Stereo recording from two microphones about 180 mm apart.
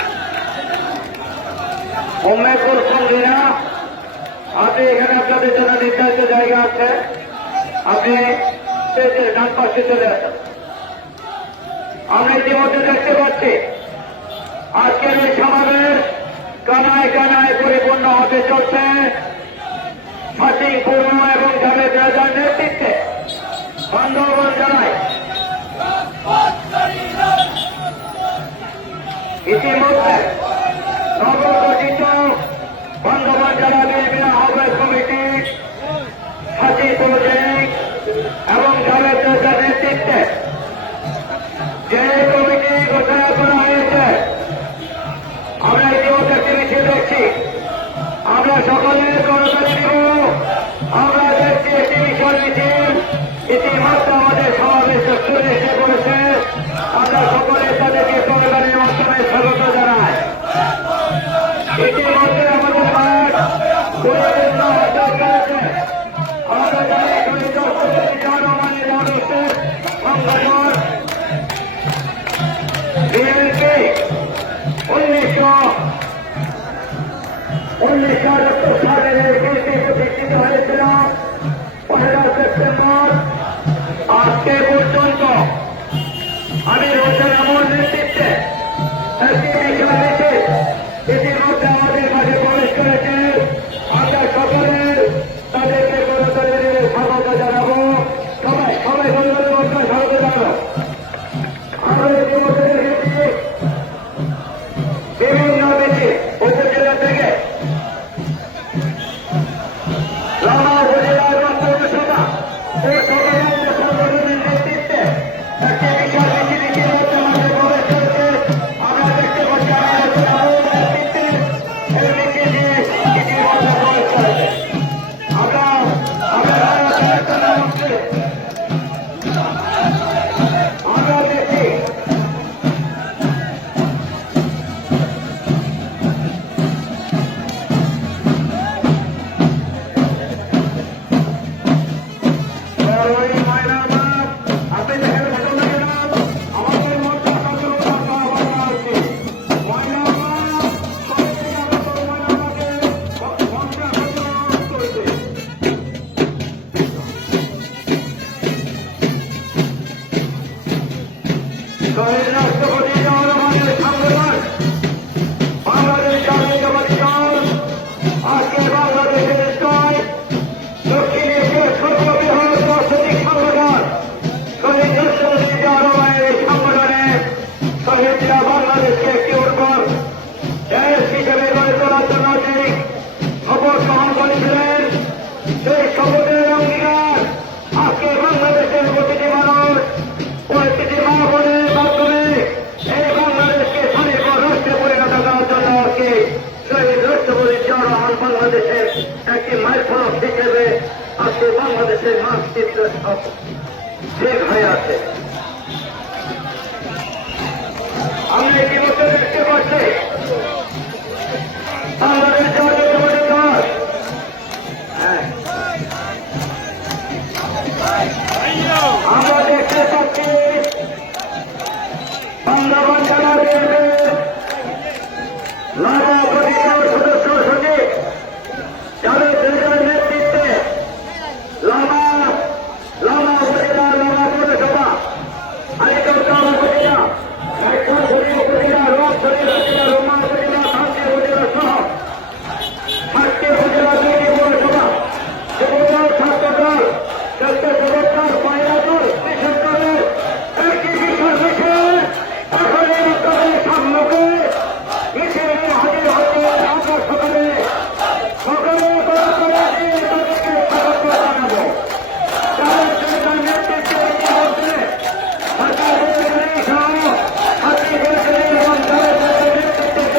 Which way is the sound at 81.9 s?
55° right (ahead or behind).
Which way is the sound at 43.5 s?
50° right (ahead or behind).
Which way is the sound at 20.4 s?
55° right (ahead or behind).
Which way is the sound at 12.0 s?
50° right (ahead or behind).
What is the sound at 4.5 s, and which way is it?
A man's voice, 45° right (ahead or behind).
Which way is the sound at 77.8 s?
55° right (ahead or behind).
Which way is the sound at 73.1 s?
55° right (ahead or behind).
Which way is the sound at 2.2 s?
50° right (ahead or behind).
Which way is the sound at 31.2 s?
50° right (ahead or behind).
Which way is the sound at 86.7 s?
50° right (ahead or behind).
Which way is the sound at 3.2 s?
50° right (ahead or behind).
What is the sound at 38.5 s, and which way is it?
A man's voice, 50° right (ahead or behind).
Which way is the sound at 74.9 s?
45° right (ahead or behind).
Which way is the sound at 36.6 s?
50° right (ahead or behind).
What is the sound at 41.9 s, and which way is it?
Music, 55° right (ahead or behind).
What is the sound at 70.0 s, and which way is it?
Music, 45° right (ahead or behind).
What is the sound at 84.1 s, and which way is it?
Music, 55° right (ahead or behind).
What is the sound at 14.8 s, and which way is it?
A man's voice, 60° right (ahead or behind).